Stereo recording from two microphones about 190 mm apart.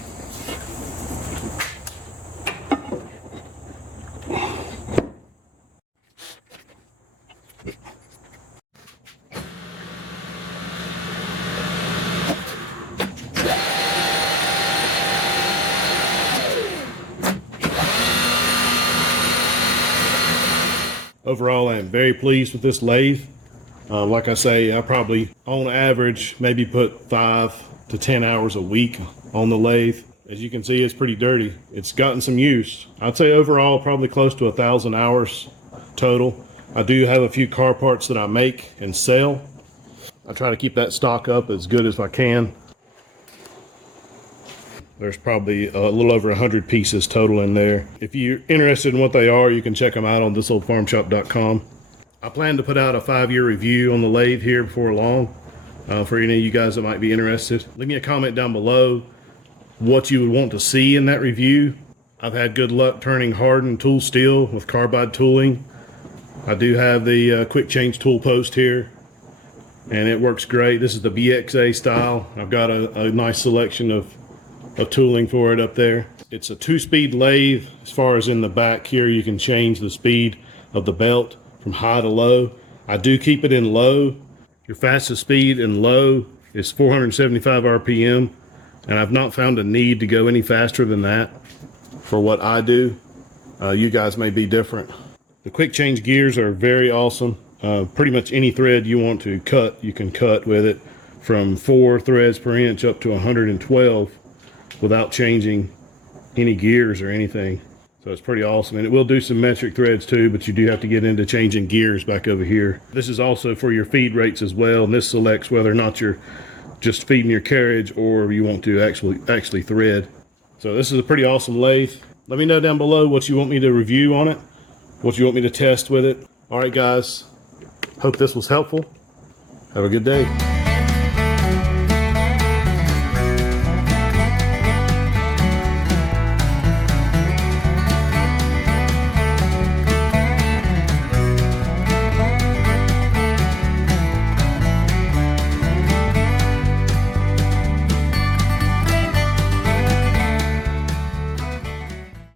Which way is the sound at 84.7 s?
70° left (ahead or behind).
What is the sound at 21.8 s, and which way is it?
Speech, 40° right (ahead or behind).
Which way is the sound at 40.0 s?
20° right (ahead or behind).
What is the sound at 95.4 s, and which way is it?
Speech, 40° left (ahead or behind).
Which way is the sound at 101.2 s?
65° left (ahead or behind).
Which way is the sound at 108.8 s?
70° left (ahead or behind).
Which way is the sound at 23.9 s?
25° right (ahead or behind).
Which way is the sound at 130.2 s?
Centre (ahead or behind).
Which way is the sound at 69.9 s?
50° left (ahead or behind).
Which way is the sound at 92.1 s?
25° left (ahead or behind).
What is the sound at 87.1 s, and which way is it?
Speech, 65° left (ahead or behind).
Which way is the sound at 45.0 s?
50° left (ahead or behind).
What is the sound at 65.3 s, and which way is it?
Speech, 60° left (ahead or behind).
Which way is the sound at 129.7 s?
20° left (ahead or behind).